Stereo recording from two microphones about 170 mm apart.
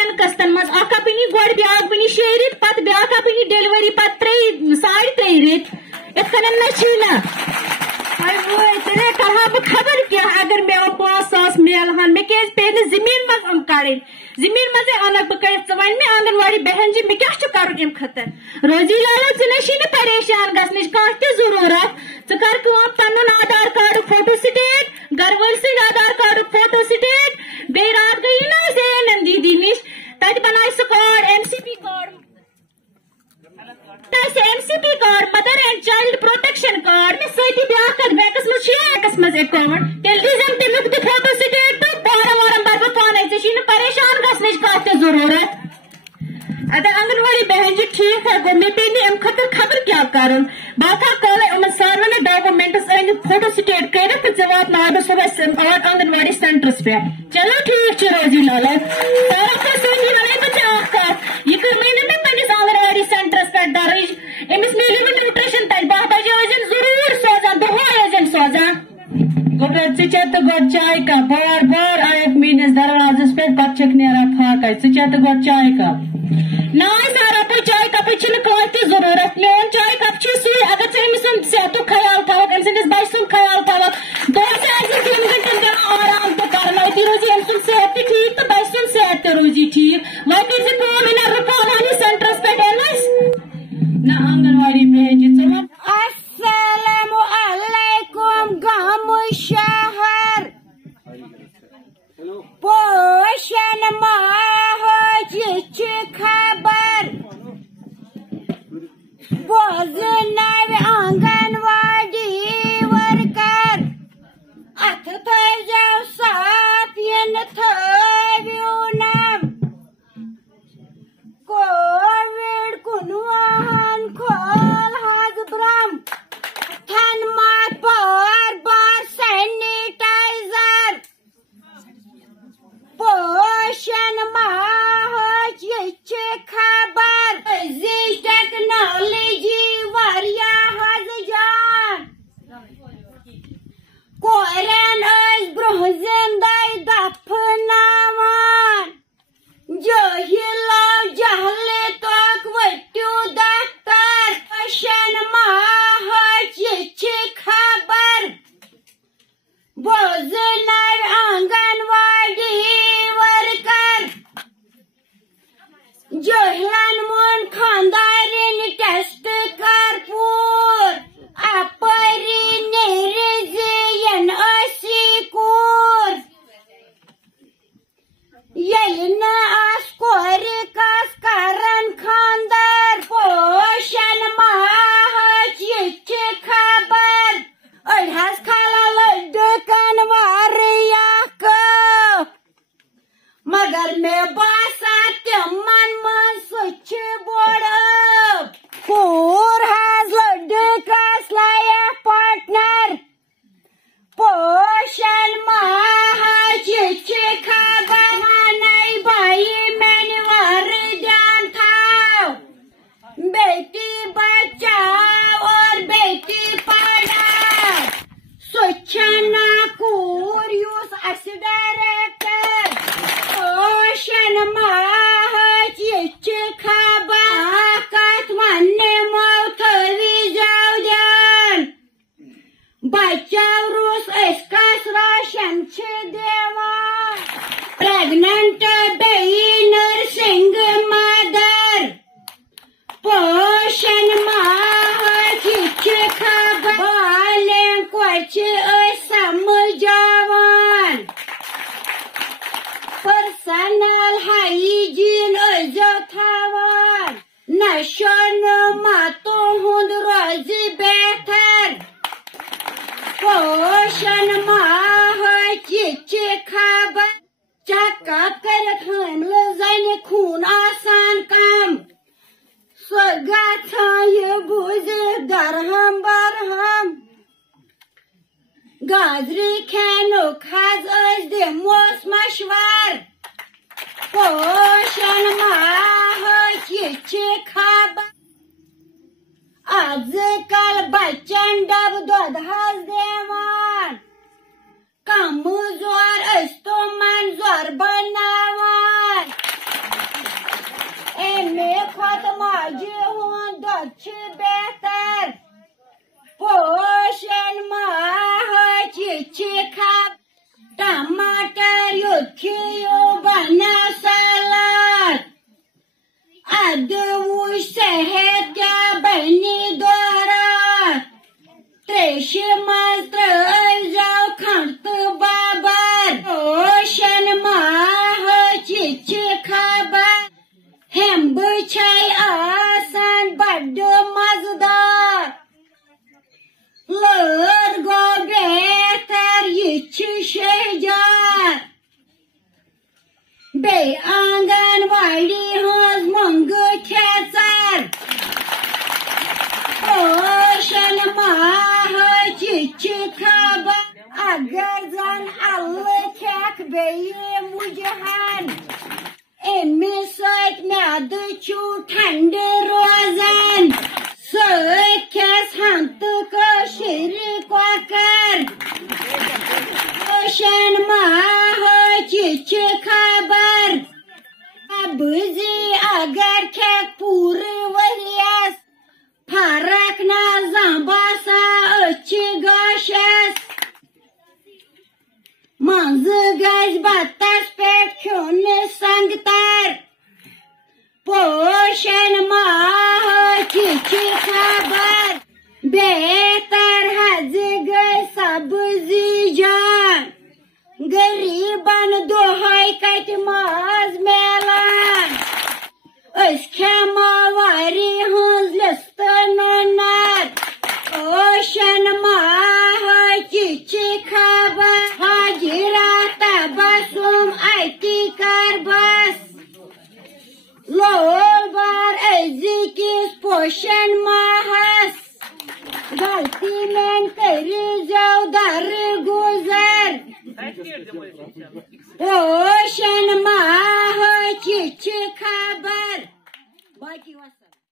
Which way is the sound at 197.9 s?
20° right (ahead or behind).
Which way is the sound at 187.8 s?
15° right (ahead or behind).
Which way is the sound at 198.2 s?
Centre (ahead or behind).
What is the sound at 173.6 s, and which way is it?
Child singing, centre (ahead or behind).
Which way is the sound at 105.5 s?
10° right (ahead or behind).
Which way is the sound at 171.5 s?
10° right (ahead or behind).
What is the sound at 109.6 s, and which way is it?
Child singing, 30° right (ahead or behind).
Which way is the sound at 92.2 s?
90° right.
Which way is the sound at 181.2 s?
Centre (ahead or behind).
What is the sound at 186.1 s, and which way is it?
Child singing, 10° right (ahead or behind).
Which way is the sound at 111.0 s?
Centre (ahead or behind).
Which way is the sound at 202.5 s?
25° right (ahead or behind).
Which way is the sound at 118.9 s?
30° right (ahead or behind).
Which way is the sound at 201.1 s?
25° right (ahead or behind).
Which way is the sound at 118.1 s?
30° right (ahead or behind).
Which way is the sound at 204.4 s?
15° right (ahead or behind).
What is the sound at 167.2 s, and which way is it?
Child singing, 30° right (ahead or behind).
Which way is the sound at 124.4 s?
25° right (ahead or behind).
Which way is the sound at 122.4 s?
25° right (ahead or behind).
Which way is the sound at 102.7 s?
35° right (ahead or behind).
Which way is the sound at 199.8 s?
15° right (ahead or behind).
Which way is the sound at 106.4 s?
30° right (ahead or behind).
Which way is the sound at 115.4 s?
35° right (ahead or behind).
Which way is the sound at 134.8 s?
20° right (ahead or behind).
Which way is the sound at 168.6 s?
10° right (ahead or behind).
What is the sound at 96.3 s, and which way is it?
Child singing, 35° right (ahead or behind).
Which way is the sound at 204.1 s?
Centre (ahead or behind).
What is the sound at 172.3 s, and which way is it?
Child singing, 25° right (ahead or behind).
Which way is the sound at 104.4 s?
10° right (ahead or behind).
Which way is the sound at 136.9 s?
20° right (ahead or behind).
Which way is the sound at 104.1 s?
30° right (ahead or behind).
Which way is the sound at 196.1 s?
25° right (ahead or behind).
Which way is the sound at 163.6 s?
Centre (ahead or behind).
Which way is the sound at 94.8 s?
90° right.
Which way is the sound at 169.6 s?
30° right (ahead or behind).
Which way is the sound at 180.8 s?
Centre (ahead or behind).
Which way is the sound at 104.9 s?
10° right (ahead or behind).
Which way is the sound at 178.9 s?
Centre (ahead or behind).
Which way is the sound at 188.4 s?
30° right (ahead or behind).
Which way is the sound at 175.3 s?
Centre (ahead or behind).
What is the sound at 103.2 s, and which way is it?
Child singing, 10° right (ahead or behind).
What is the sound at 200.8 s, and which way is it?
Child singing, 10° right (ahead or behind).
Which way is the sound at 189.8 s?
30° right (ahead or behind).